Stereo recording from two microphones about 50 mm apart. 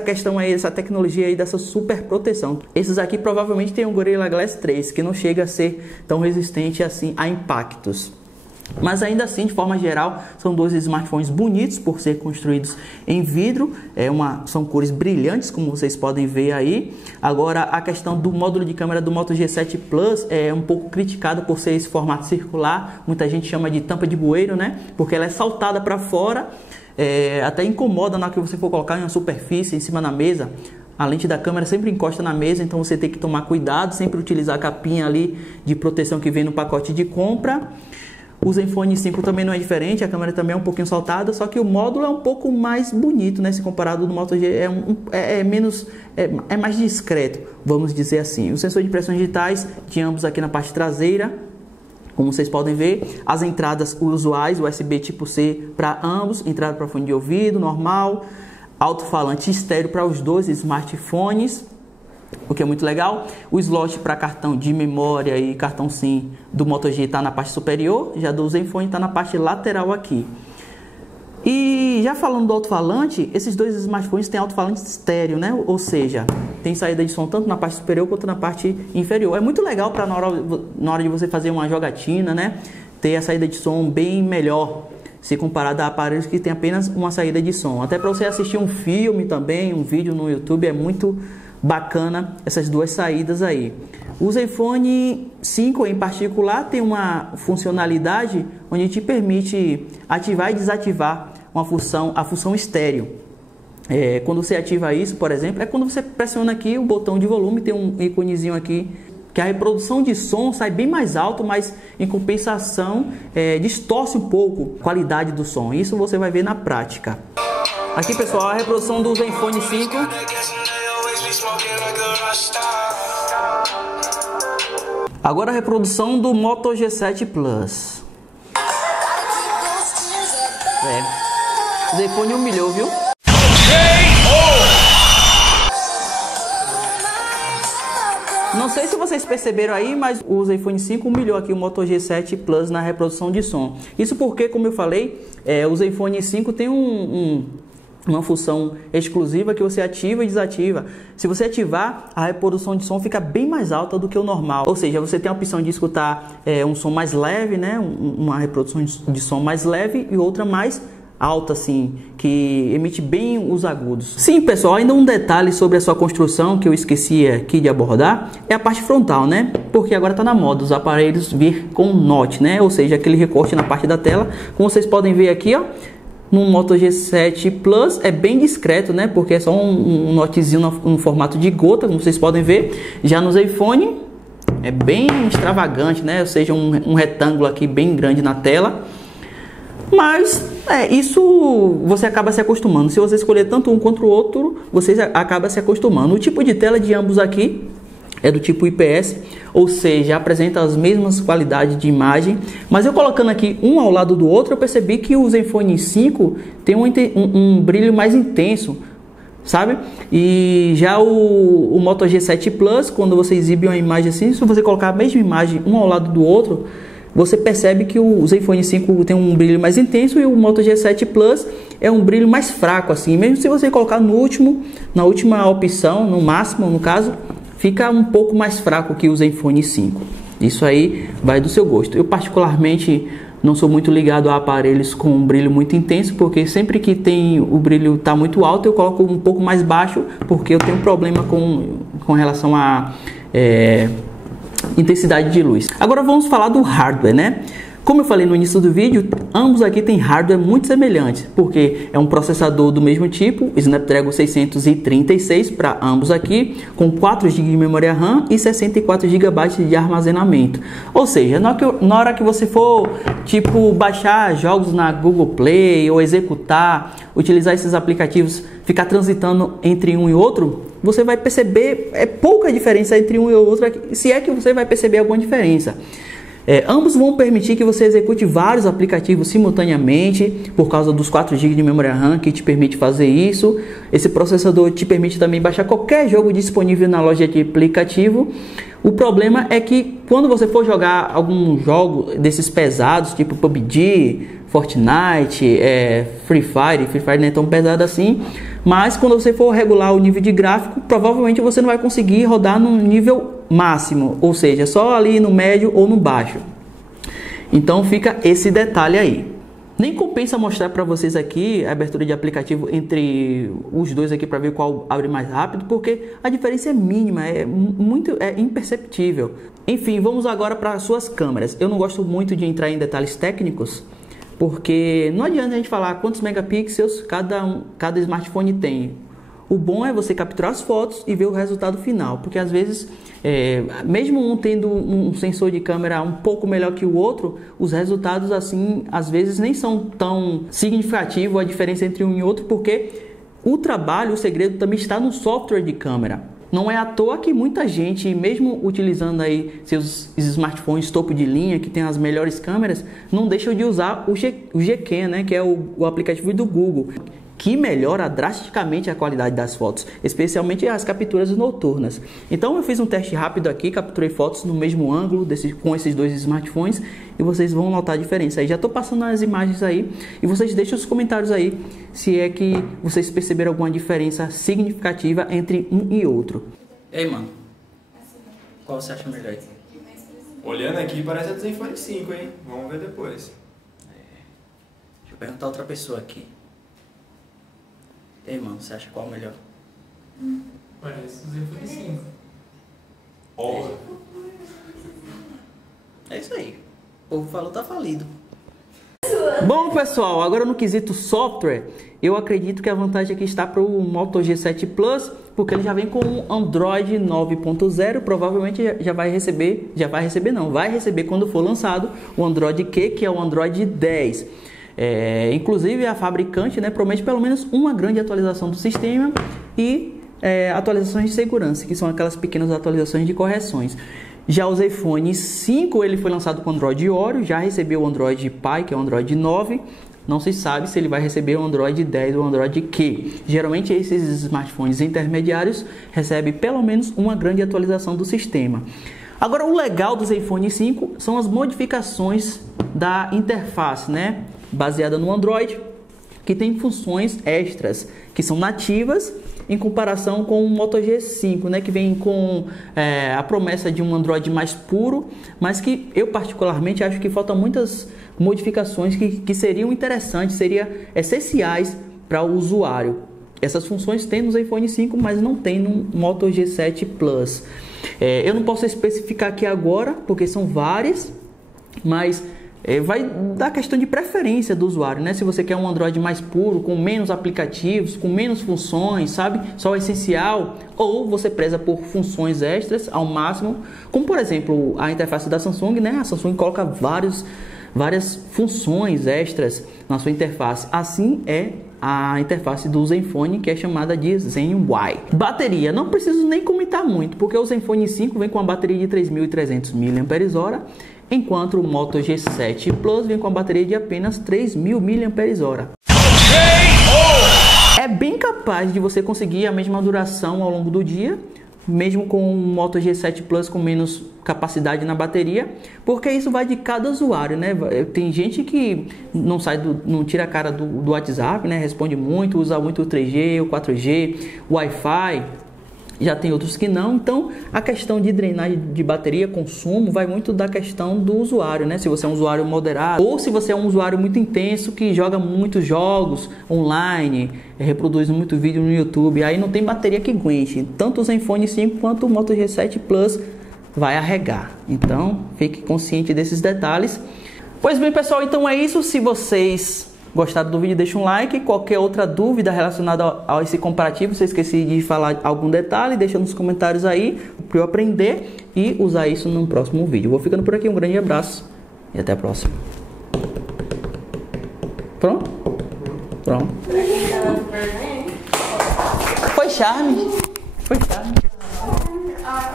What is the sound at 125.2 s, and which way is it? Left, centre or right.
Speech, centre.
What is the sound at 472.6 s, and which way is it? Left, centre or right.
A woman's voice, centre.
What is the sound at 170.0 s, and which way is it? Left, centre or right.
Speech, centre.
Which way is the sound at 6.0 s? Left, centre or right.
Right.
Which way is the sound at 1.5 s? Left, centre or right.
Centre.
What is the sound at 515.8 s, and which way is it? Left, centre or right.
Speech, centre.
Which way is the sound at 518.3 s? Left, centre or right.
Centre.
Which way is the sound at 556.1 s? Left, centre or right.
Centre.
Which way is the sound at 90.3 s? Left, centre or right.
Right.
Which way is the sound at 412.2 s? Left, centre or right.
Centre.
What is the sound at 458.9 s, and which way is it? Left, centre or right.
A woman's voice, centre.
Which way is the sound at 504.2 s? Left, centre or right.
Centre.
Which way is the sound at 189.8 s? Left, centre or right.
Centre.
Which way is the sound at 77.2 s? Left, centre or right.
Right.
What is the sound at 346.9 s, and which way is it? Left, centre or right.
Speech, centre.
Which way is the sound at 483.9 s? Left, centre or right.
Right.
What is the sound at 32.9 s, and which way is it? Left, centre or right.
Speech, centre.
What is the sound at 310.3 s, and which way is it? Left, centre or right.
A woman's voice, centre.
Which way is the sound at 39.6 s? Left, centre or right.
Centre.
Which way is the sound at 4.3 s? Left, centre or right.
Right.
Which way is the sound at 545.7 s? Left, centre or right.
Right.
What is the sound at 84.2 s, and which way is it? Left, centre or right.
Speech, centre.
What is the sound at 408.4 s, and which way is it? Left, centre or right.
Speech, centre.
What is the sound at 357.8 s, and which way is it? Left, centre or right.
Speech, centre.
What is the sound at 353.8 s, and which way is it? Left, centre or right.
Speech, centre.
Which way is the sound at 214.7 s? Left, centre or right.
Centre.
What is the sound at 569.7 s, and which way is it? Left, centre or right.
Speech, centre.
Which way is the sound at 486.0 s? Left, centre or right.
Centre.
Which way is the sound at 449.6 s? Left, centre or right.
Right.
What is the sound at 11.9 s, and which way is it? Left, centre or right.
Speech, centre.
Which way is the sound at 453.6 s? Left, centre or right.
Centre.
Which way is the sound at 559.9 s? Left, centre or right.
Right.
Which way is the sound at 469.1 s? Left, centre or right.
Right.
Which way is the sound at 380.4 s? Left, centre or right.
Centre.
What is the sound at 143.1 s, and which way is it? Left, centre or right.
Speech, centre.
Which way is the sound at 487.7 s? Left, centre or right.
Centre.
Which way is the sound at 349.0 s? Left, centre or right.
Centre.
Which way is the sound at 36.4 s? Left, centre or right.
Centre.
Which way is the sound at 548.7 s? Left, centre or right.
Centre.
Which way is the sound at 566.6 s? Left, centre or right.
Centre.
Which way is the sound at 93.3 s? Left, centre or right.
Right.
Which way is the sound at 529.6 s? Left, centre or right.
Centre.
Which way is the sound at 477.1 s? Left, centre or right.
Centre.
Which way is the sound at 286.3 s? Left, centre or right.
Centre.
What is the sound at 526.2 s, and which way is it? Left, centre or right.
Speech, centre.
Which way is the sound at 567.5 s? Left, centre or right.
Left.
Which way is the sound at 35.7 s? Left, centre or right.
Right.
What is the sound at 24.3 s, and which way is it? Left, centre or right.
Speech, centre.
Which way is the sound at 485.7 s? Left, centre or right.
Centre.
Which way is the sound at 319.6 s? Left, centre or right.
Centre.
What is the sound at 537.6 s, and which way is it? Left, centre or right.
Speech, centre.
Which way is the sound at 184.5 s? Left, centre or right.
Centre.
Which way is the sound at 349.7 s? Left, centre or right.
Centre.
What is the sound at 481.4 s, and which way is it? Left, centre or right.
Speech, centre.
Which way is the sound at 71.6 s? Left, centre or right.
Right.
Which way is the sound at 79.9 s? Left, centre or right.
Left.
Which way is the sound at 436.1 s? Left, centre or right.
Centre.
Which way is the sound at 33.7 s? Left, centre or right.
Left.